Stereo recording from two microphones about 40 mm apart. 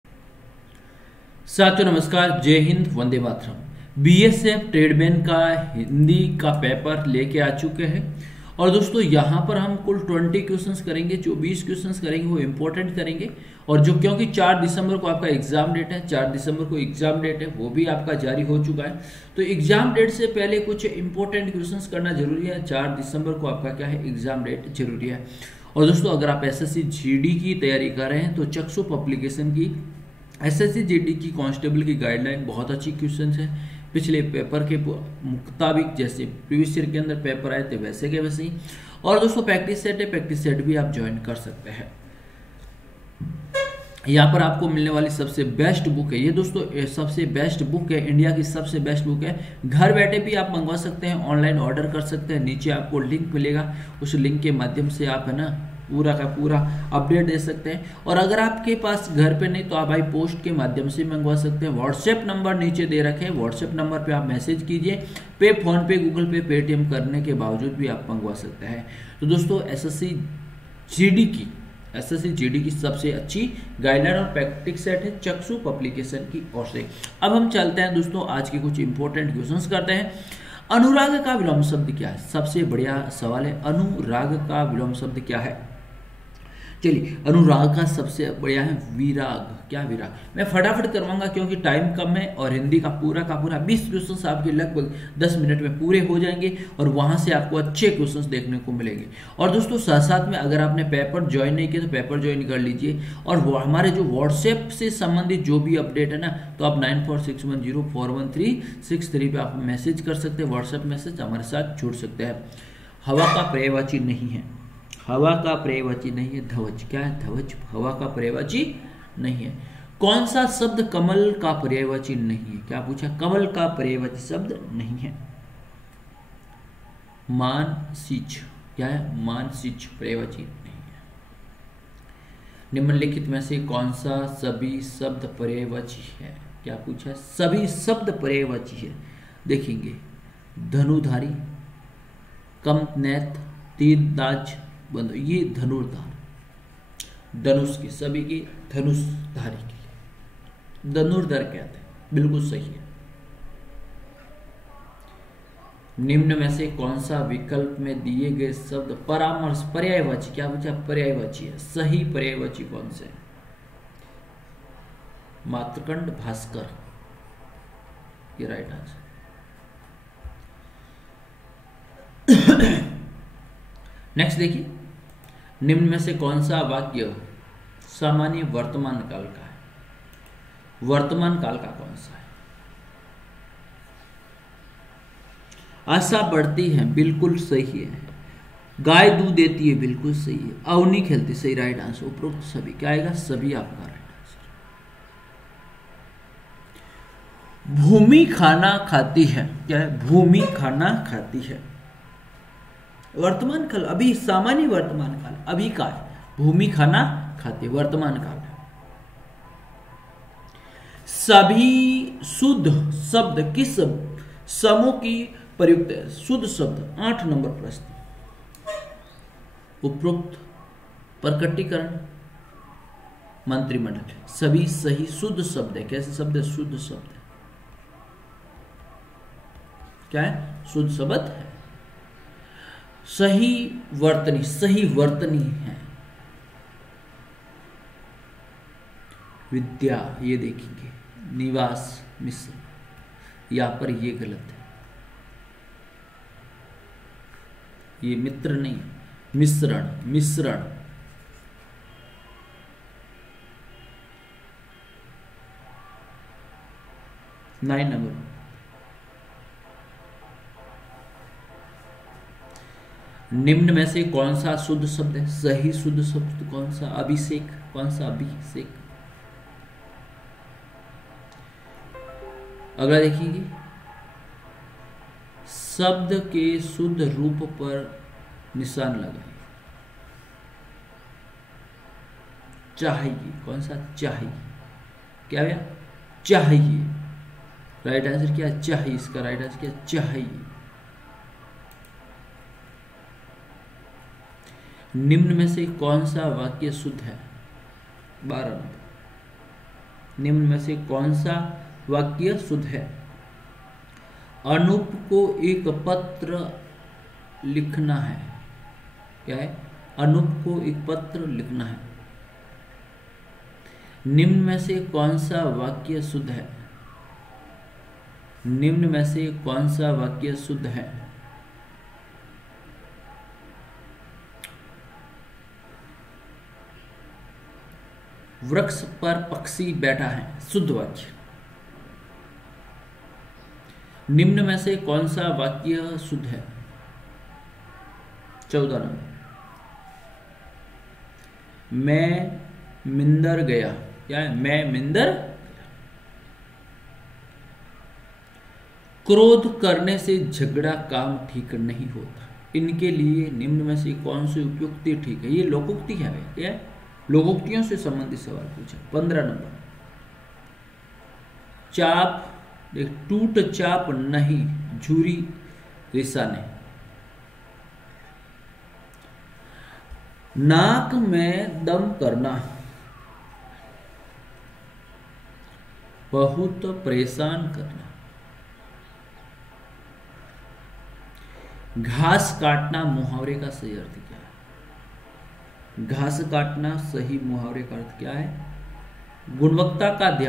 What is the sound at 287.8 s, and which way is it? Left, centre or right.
Speech, centre.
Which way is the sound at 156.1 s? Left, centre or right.
Centre.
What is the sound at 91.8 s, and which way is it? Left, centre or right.
A man's voice, centre.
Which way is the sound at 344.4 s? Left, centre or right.
Centre.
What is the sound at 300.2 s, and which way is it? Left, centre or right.
Speech, centre.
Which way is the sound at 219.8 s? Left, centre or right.
Centre.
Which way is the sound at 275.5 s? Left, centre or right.
Centre.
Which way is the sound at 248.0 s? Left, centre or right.
Centre.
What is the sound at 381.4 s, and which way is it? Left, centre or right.
Speech, centre.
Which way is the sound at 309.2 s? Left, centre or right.
Centre.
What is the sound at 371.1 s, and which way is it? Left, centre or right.
A man's voice, centre.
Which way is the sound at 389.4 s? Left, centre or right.
Centre.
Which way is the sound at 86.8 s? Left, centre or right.
Centre.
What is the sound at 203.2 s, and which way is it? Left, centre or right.
A man's voice, centre.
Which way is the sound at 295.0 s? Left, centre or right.
Centre.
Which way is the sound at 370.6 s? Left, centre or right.
Centre.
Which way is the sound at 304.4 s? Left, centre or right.
Centre.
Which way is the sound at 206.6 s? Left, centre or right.
Centre.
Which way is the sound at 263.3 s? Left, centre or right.
Centre.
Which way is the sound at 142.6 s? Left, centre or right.
Centre.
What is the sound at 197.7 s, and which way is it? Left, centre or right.
A man's voice, centre.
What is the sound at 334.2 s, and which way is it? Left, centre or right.
Speech, centre.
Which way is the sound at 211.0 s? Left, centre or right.
Centre.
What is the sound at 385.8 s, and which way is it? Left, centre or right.
Speech, centre.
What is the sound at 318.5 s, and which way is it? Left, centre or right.
Speech, centre.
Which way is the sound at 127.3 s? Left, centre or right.
Centre.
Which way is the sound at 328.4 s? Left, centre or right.
Centre.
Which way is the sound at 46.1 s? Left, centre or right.
Centre.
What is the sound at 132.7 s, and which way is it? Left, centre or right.
Speech, centre.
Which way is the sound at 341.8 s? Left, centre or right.
Centre.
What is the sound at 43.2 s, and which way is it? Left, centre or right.
Vehicle, centre.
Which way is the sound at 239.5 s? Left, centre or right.
Centre.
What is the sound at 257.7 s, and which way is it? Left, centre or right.
A man's voice, centre.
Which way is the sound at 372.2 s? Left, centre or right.
Centre.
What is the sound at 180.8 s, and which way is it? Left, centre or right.
A man's voice, centre.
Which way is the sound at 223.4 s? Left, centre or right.
Centre.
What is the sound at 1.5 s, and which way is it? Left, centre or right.
A man's voice, centre.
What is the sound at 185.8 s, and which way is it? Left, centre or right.
A man's voice, centre.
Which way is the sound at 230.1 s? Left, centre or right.
Centre.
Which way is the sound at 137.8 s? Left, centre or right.
Centre.